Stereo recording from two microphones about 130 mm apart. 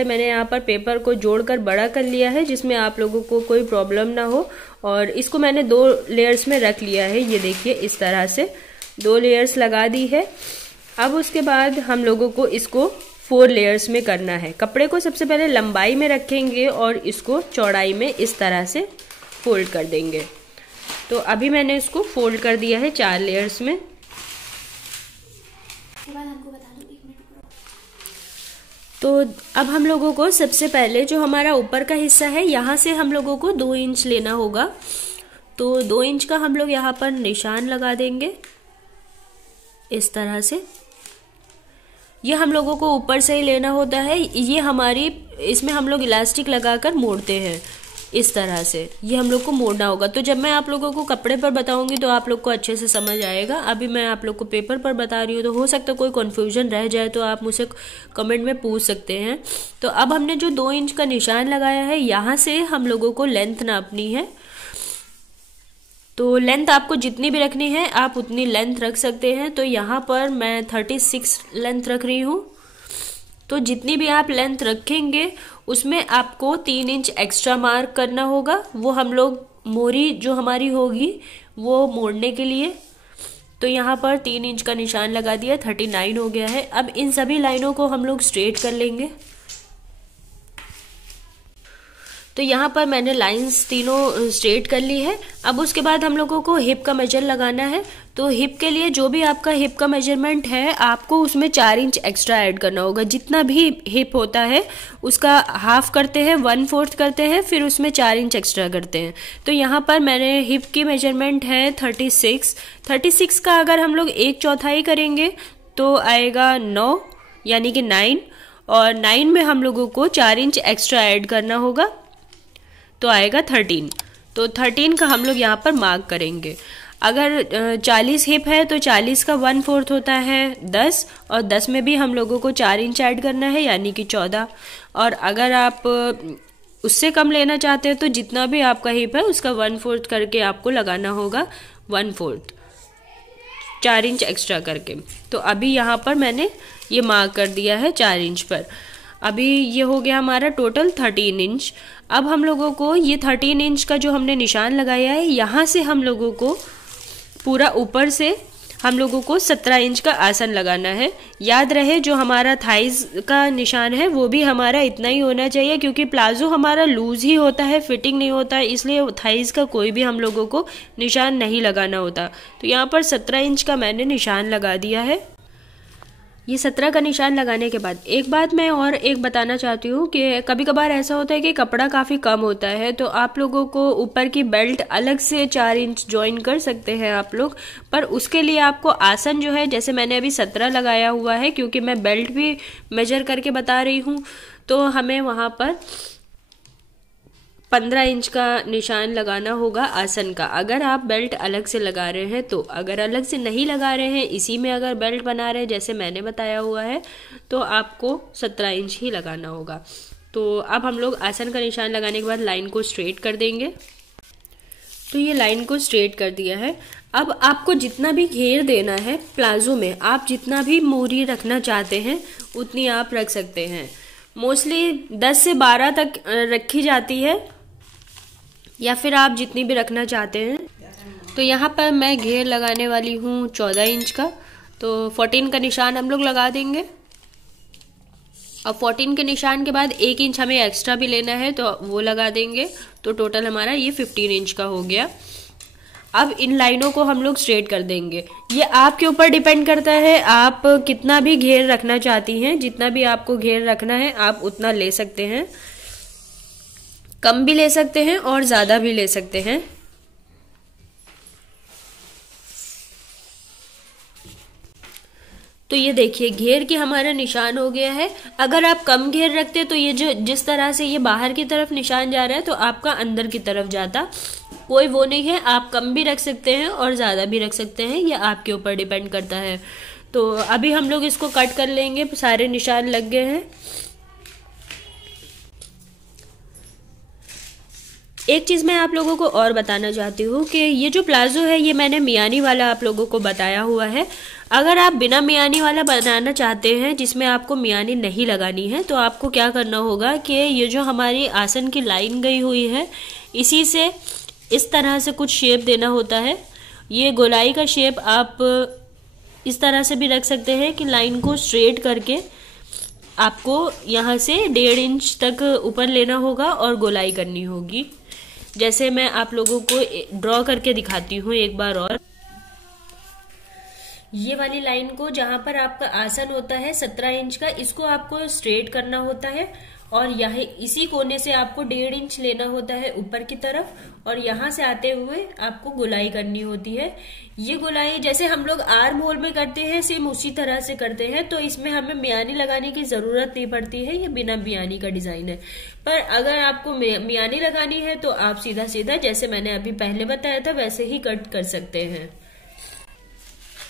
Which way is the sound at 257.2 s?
5° right (ahead or behind).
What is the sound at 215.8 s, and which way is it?
A woman's voice, 10° right (ahead or behind).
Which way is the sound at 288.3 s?
Centre (ahead or behind).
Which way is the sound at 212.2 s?
5° left (ahead or behind).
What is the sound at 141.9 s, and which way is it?
Speech, centre (ahead or behind).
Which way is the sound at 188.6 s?
Centre (ahead or behind).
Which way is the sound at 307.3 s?
15° right (ahead or behind).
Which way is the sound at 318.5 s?
5° left (ahead or behind).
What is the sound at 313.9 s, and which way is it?
A woman's voice, 15° right (ahead or behind).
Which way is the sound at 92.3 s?
5° right (ahead or behind).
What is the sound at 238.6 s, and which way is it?
A woman's voice, 5° right (ahead or behind).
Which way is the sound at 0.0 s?
Centre (ahead or behind).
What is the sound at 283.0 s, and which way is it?
Speech, 10° right (ahead or behind).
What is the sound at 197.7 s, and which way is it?
A woman's voice, centre (ahead or behind).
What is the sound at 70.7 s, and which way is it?
Speech, 5° right (ahead or behind).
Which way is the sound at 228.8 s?
Centre (ahead or behind).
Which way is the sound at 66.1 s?
Centre (ahead or behind).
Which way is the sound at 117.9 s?
10° right (ahead or behind).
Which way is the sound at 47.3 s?
15° right (ahead or behind).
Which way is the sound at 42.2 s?
15° right (ahead or behind).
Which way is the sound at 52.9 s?
Centre (ahead or behind).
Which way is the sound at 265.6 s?
Centre (ahead or behind).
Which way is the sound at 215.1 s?
25° right (ahead or behind).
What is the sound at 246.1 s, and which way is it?
A woman's voice, 10° right (ahead or behind).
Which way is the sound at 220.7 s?
5° right (ahead or behind).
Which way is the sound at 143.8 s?
5° left (ahead or behind).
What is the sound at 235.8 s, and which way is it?
A woman's voice, centre (ahead or behind).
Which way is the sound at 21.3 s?
Centre (ahead or behind).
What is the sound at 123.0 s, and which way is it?
A woman's voice, centre (ahead or behind).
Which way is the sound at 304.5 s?
20° right (ahead or behind).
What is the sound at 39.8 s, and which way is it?
A woman's voice, 15° right (ahead or behind).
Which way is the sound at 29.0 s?
15° right (ahead or behind).